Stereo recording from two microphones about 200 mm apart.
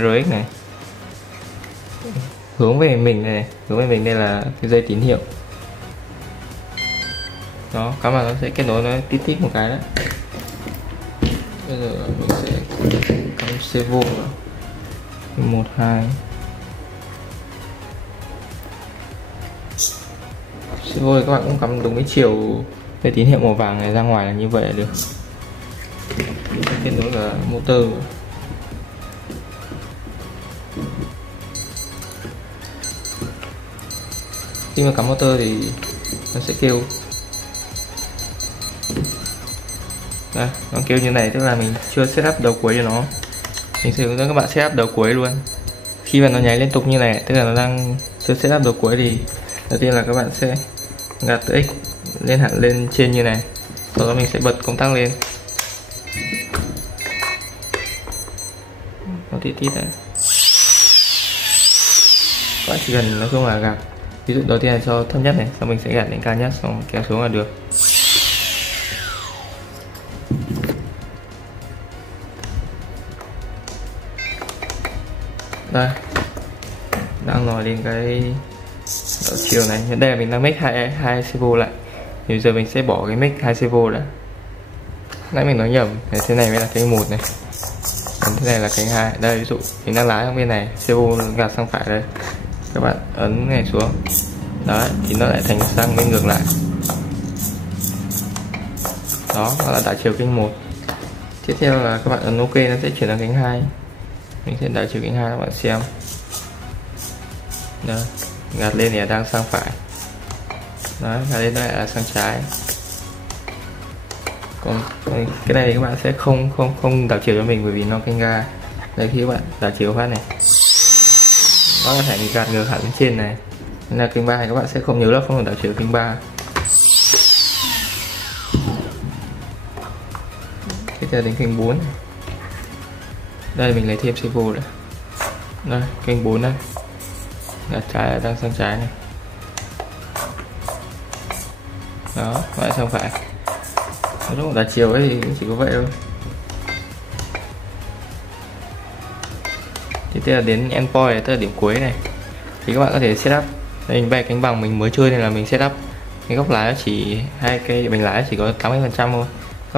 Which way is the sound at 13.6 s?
20° left (ahead or behind).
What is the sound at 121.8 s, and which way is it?
Speech, 15° left (ahead or behind).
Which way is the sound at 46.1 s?
5° left (ahead or behind).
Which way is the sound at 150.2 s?
10° left (ahead or behind).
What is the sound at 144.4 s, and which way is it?
Speech, 10° left (ahead or behind).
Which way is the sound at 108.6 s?
10° left (ahead or behind).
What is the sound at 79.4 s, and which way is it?
Speech, 15° left (ahead or behind).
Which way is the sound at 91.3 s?
10° left (ahead or behind).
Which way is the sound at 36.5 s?
20° left (ahead or behind).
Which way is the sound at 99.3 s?
5° left (ahead or behind).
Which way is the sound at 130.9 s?
15° left (ahead or behind).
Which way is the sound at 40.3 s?
5° left (ahead or behind).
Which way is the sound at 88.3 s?
5° left (ahead or behind).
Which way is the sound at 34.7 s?
20° left (ahead or behind).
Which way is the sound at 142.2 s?
5° left (ahead or behind).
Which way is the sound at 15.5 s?
35° left (ahead or behind).